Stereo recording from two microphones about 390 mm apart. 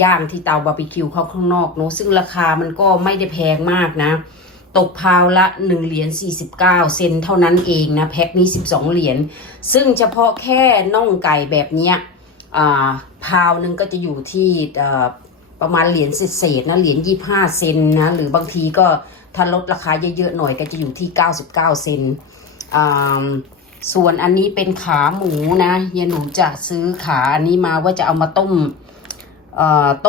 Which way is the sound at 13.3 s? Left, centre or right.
Left.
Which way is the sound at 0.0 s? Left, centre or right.
Centre.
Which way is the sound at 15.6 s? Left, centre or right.
Centre.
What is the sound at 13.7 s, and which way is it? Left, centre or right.
Speech, centre.